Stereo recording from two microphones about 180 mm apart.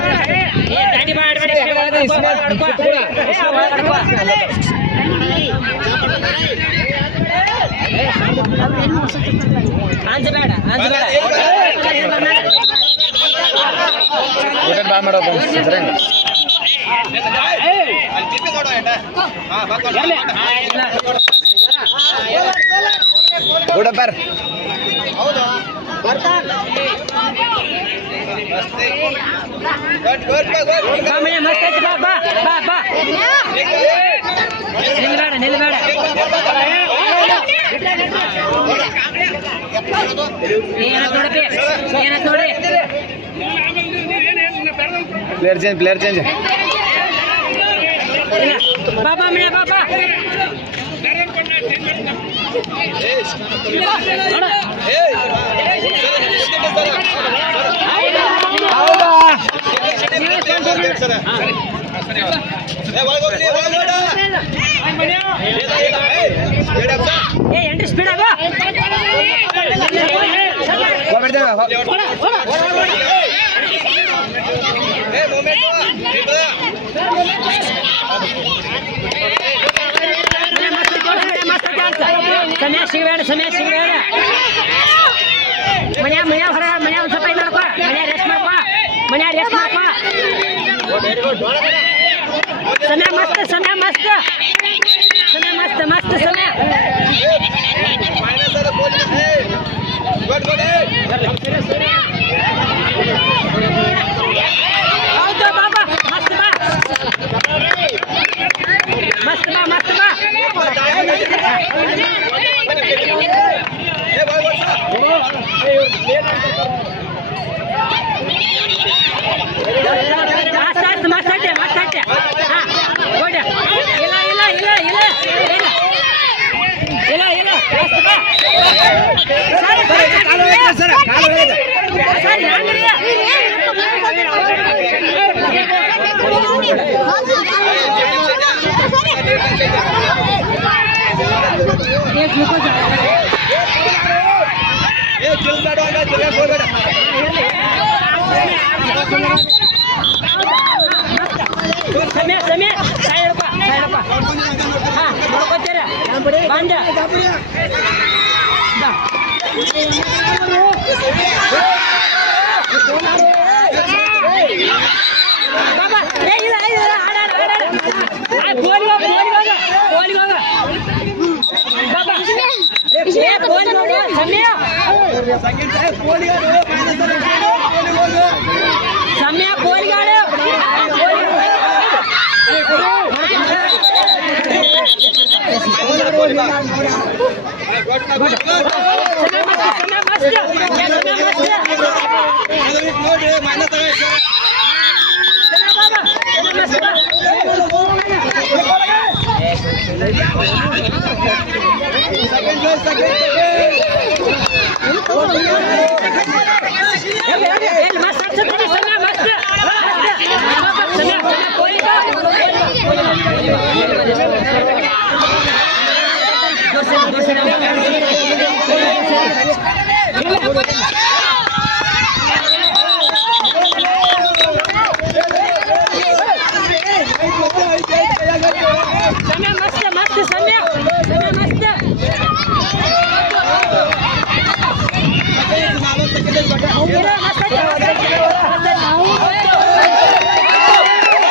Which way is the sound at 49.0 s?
55° right (ahead or behind).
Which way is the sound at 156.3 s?
75° right (ahead or behind).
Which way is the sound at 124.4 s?
65° right (ahead or behind).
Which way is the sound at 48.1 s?
55° right (ahead or behind).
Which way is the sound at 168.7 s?
70° right (ahead or behind).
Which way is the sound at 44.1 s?
40° right (ahead or behind).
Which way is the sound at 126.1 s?
45° left (ahead or behind).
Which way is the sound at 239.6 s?
70° right (ahead or behind).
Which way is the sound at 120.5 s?
65° right (ahead or behind).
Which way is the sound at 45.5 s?
75° right (ahead or behind).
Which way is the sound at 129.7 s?
65° right (ahead or behind).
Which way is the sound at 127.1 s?
40° right (ahead or behind).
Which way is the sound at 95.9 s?
60° right (ahead or behind).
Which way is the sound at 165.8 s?
70° right (ahead or behind).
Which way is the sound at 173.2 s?
80° right.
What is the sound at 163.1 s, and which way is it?
Run, 60° right (ahead or behind).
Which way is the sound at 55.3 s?
35° right (ahead or behind).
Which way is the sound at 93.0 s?
70° right (ahead or behind).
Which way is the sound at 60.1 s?
75° right (ahead or behind).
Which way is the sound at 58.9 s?
45° right (ahead or behind).